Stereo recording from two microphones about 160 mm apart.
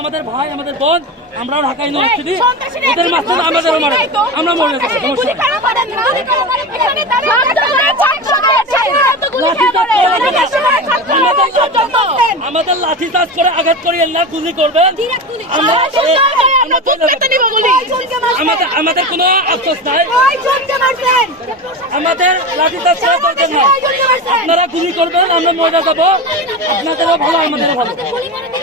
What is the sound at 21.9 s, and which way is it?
Speech, 50° right (ahead or behind).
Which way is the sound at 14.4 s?
45° right (ahead or behind).